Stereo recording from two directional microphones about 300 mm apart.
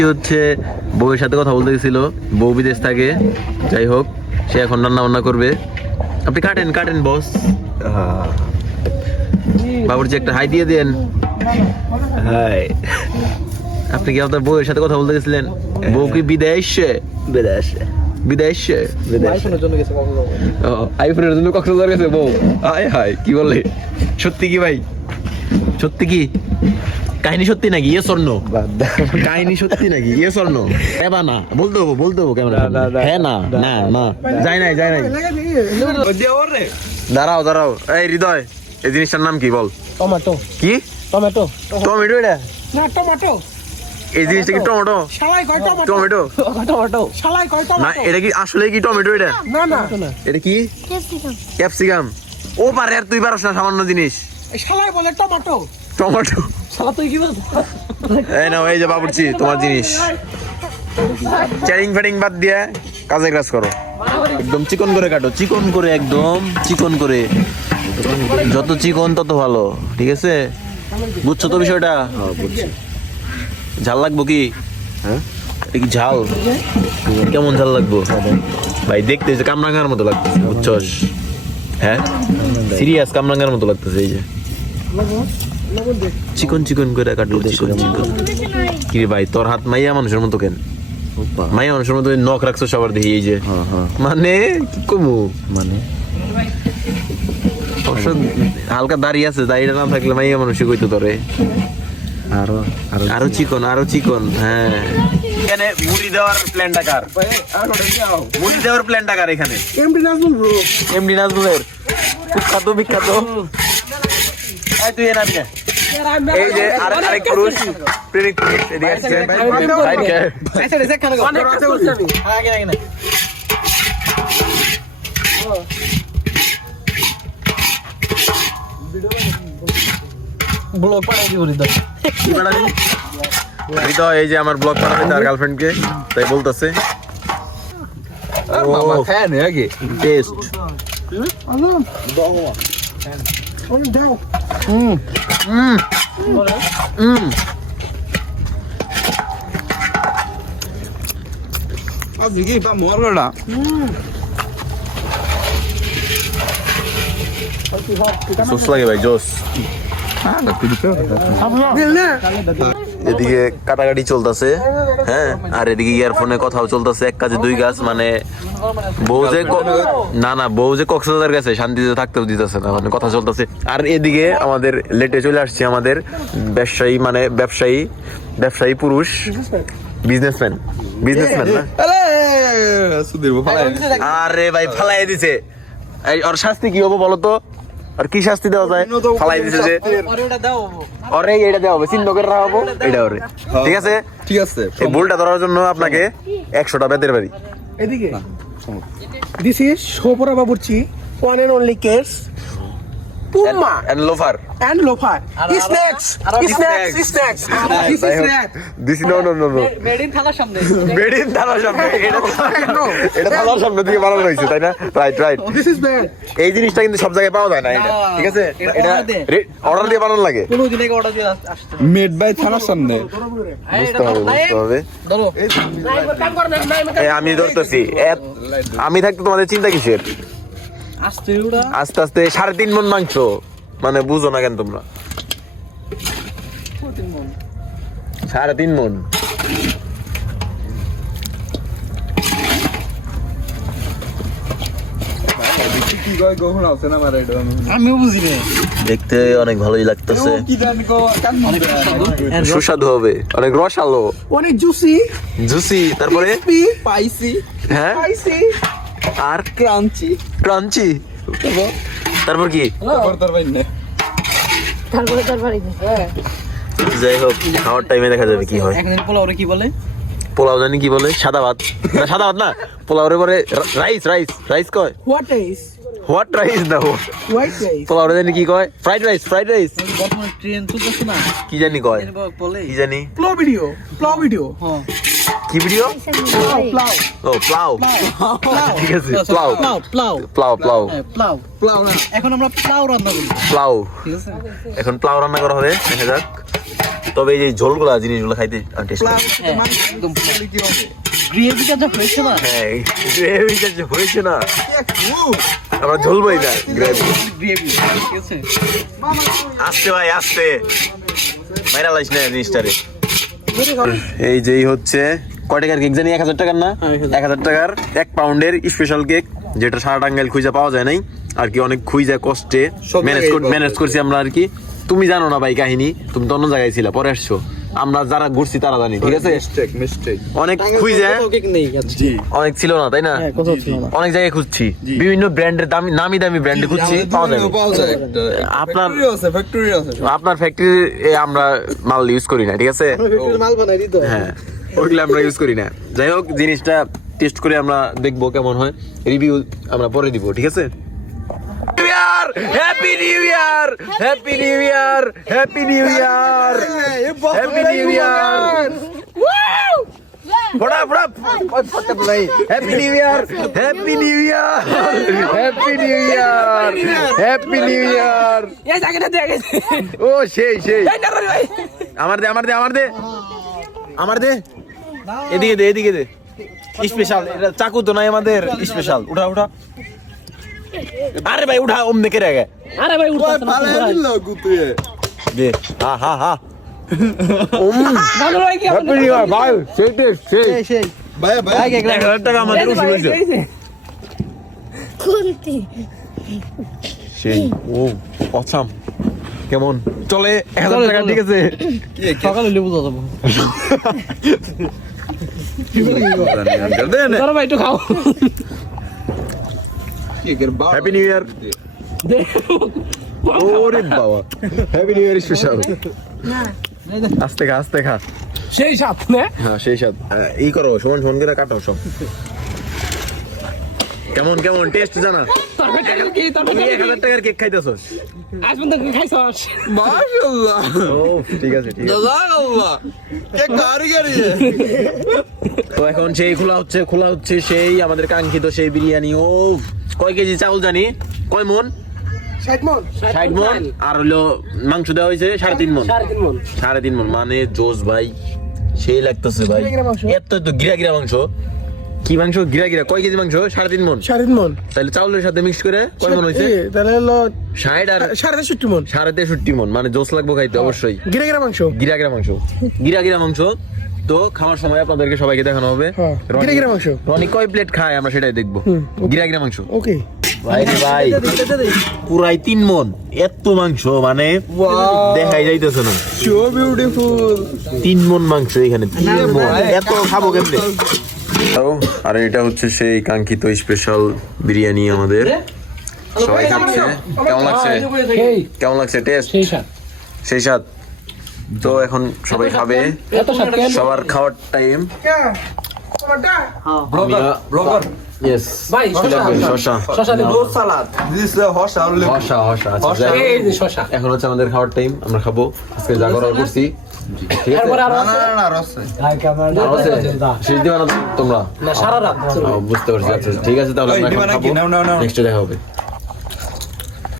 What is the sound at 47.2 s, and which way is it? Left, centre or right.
Speech, centre.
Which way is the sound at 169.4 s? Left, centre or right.
Centre.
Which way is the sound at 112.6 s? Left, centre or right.
Centre.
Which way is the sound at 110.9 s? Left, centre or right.
Centre.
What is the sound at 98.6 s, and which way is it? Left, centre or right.
Speech, centre.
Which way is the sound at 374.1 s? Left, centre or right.
Centre.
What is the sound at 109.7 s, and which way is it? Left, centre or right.
Speech, centre.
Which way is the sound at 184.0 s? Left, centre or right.
Centre.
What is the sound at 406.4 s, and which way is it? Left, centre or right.
Speech, centre.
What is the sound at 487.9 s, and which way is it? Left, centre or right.
A man's voice, centre.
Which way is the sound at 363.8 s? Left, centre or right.
Centre.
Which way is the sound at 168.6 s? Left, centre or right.
Centre.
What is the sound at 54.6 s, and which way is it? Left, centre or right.
Speech, left.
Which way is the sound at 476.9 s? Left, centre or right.
Centre.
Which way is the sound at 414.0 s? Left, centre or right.
Right.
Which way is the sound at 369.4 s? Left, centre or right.
Centre.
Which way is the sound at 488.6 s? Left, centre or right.
Centre.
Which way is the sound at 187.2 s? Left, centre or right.
Centre.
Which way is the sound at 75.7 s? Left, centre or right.
Centre.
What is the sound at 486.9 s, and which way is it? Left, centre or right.
Speech, centre.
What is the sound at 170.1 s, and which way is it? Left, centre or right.
Speech, centre.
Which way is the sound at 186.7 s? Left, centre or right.
Centre.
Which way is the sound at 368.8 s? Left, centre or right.
Centre.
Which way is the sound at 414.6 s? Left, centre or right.
Right.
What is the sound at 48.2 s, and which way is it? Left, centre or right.
Speech, centre.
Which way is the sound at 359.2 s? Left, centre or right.
Centre.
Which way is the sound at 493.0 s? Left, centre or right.
Centre.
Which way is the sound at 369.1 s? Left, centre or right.
Centre.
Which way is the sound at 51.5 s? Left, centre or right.
Centre.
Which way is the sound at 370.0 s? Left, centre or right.
Centre.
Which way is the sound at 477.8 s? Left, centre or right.
Centre.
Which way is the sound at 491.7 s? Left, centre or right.
Centre.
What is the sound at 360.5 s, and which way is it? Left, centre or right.
Speech, centre.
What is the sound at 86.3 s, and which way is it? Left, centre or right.
Speech, centre.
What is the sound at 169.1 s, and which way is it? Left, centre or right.
Speech, centre.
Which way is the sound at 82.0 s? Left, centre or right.
Centre.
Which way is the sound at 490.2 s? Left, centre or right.
Centre.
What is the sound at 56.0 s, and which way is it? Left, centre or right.
Speech, centre.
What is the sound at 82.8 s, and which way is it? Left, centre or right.
Speech, centre.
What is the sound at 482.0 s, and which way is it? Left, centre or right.
Speech, centre.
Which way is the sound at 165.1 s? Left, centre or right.
Centre.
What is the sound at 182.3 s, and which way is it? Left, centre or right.
Speech, right.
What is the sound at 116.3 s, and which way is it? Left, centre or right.
Speech, centre.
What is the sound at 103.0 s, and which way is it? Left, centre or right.
Speech, centre.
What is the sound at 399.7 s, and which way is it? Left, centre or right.
Speech, centre.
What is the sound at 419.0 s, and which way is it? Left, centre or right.
Speech, centre.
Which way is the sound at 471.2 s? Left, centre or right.
Centre.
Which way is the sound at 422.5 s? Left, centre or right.
Centre.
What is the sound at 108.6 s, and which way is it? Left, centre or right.
Speech, centre.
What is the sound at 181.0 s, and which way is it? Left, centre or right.
Speech, centre.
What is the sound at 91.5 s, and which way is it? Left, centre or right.
Speech, centre.